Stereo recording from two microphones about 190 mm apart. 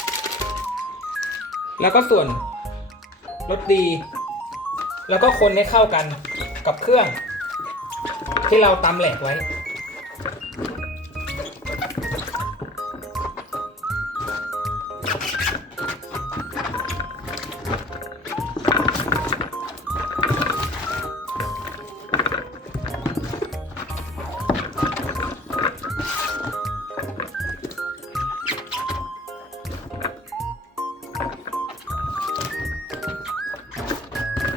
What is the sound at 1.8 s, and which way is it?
Speech, 50° left (ahead or behind).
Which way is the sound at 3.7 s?
15° left (ahead or behind).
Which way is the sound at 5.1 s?
35° left (ahead or behind).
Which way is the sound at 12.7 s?
Centre (ahead or behind).